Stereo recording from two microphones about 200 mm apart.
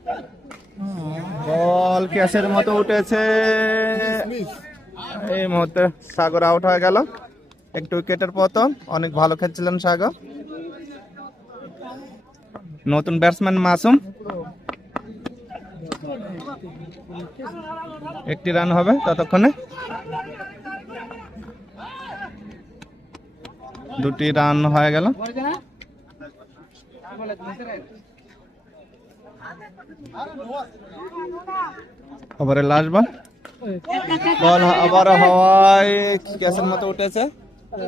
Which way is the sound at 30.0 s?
Centre (ahead or behind).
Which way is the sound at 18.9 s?
Centre (ahead or behind).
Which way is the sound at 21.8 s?
Centre (ahead or behind).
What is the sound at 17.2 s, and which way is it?
Speech, centre (ahead or behind).